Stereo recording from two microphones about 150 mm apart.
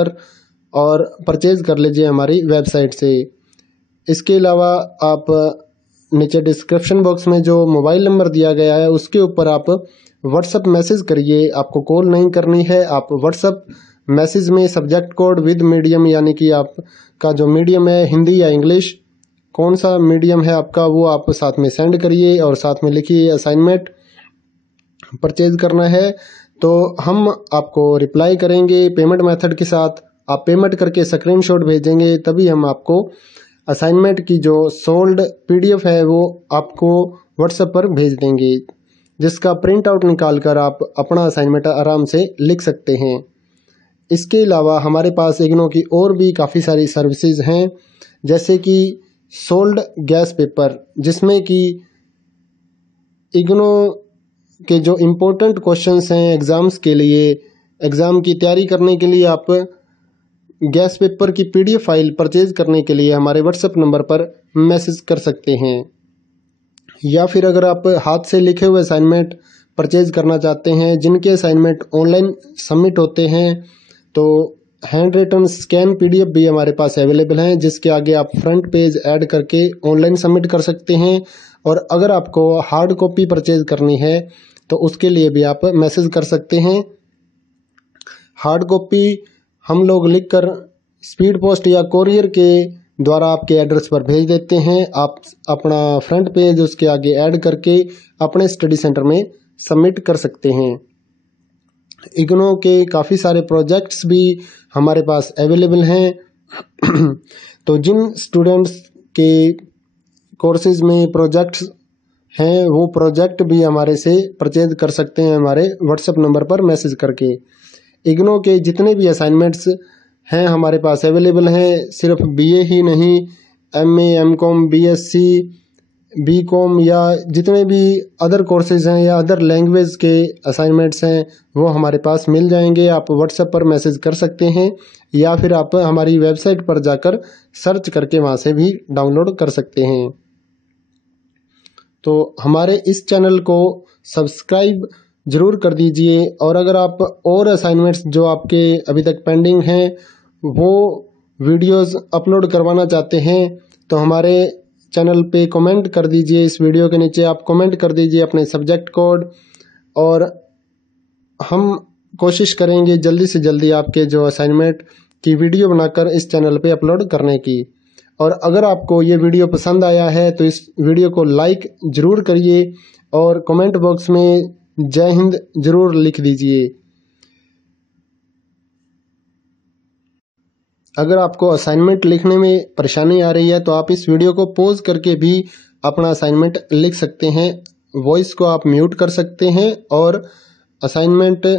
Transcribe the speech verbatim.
और परचेज़ कर लीजिए हमारी वेबसाइट से। इसके अलावा आप नीचे डिस्क्रिप्शन बॉक्स में जो मोबाइल नंबर दिया गया है उसके ऊपर आप व्हाट्सअप मैसेज करिए। आपको कॉल नहीं करनी है, आप व्हाट्सअप मैसेज में सब्जेक्ट कोड विद मीडियम, यानी कि आपका जो मीडियम है हिंदी या इंग्लिश, कौन सा मीडियम है आपका वो आप साथ में सेंड करिए और साथ में लिखिए असाइनमेंट परचेज करना है, तो हम आपको रिप्लाई करेंगे पेमेंट मेथड के साथ। आप पेमेंट करके स्क्रीनशॉट भेजेंगे तभी हम आपको असाइनमेंट की जो सोल्ड पीडीएफ है वो आपको व्हाट्सएप पर भेज देंगे, जिसका प्रिंट आउट निकाल कर आप अपना असाइनमेंट आराम से लिख सकते हैं। इसके अलावा हमारे पास इग्नो की और भी काफ़ी सारी सर्विसेज हैं, जैसे कि सोल्ड गैस पेपर, जिसमें कि इग्नो के जो इम्पोर्टेंट क्वेश्चंस हैं एग्ज़ाम्स के लिए, एग्ज़ाम की तैयारी करने के लिए आप गैस पेपर की पीडीएफ फाइल परचेज करने के लिए हमारे व्हाट्सएप नंबर पर मैसेज कर सकते हैं। या फिर अगर आप हाथ से लिखे हुए असाइनमेंट परचेज करना चाहते हैं, जिनके असाइनमेंट ऑनलाइन सबमिट होते हैं, तो हैंड रिटन स्कैन पीडीएफ भी हमारे पास अवेलेबल हैं, जिसके आगे आप फ्रंट पेज ऐड करके ऑनलाइन सबमिट कर सकते हैं। और अगर आपको हार्ड कॉपी परचेज करनी है तो उसके लिए भी आप मैसेज कर सकते हैं। हार्ड कॉपी हम लोग लिखकर स्पीड पोस्ट या कोरियर के द्वारा आपके एड्रेस पर भेज देते हैं। आप अपना फ्रंट पेज उसके आगे ऐड करके अपने स्टडी सेंटर में सबमिट कर सकते हैं। इग्नो के काफ़ी सारे प्रोजेक्ट्स भी हमारे पास अवेलेबल हैं। तो जिन स्टूडेंट्स के कोर्सेज में प्रोजेक्ट्स हैं वो प्रोजेक्ट भी हमारे से परचेज कर सकते हैं हमारे व्हाट्सएप नंबर पर मैसेज करके। इग्नो के जितने भी असाइनमेंट्स हैं हमारे पास अवेलेबल हैं, सिर्फ बीए ही नहीं, एमए, एमकॉम, बीएससी, बीकॉम या जितने भी अदर कोर्सेज हैं या अदर लैंग्वेज के असाइनमेंट्स हैं वो हमारे पास मिल जाएंगे। आप व्हाट्सएप पर मैसेज कर सकते हैं या फिर आप हमारी वेबसाइट पर जाकर सर्च करके वहाँ से भी डाउनलोड कर सकते हैं। तो हमारे इस चैनल को सब्सक्राइब ज़रूर कर दीजिए, और अगर आप और असाइनमेंट्स जो आपके अभी तक पेंडिंग हैं वो वीडियोस अपलोड करवाना चाहते हैं तो हमारे चैनल पे कमेंट कर दीजिए। इस वीडियो के नीचे आप कमेंट कर दीजिए अपने सब्जेक्ट कोड, और हम कोशिश करेंगे जल्दी से जल्दी आपके जो असाइनमेंट की वीडियो बनाकर इस चैनल पे अपलोड करने की। और अगर आपको ये वीडियो पसंद आया है तो इस वीडियो को लाइक ज़रूर करिए और कमेंट बॉक्स में जय हिंद जरूर लिख दीजिए। अगर आपको असाइनमेंट लिखने में परेशानी आ रही है तो आप इस वीडियो को पॉज करके भी अपना असाइनमेंट लिख सकते हैं। वॉइस को आप म्यूट कर सकते हैं और असाइनमेंट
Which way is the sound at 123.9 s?
20° left (ahead or behind).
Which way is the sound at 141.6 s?
25° left (ahead or behind).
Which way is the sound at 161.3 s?
35° left (ahead or behind).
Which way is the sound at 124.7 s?
20° left (ahead or behind).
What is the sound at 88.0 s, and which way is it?
Speech, 25° left (ahead or behind).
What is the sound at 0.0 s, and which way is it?
A man's voice, 20° left (ahead or behind).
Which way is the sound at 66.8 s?
25° left (ahead or behind).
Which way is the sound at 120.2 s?
20° left (ahead or behind).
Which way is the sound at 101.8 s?
30° left (ahead or behind).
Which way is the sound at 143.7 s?
30° left (ahead or behind).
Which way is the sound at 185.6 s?
15° left (ahead or behind).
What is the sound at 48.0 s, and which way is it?
Speech, 20° left (ahead or behind).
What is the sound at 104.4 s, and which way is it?
Speech, 15° left (ahead or behind).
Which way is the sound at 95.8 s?
30° left (ahead or behind).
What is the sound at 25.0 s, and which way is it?
Speech, 25° left (ahead or behind).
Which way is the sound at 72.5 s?
25° left (ahead or behind).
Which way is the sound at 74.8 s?
30° left (ahead or behind).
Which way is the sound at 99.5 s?
10° left (ahead or behind).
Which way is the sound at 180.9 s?
25° left (ahead or behind).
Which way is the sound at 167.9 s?
20° left (ahead or behind).